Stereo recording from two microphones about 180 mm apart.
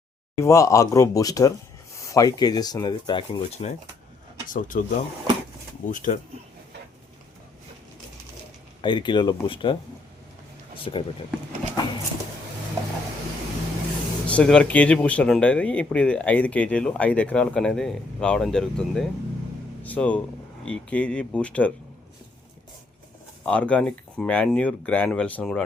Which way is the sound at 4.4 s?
50° left (ahead or behind).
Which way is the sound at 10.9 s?
30° left (ahead or behind).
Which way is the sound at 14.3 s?
5° left (ahead or behind).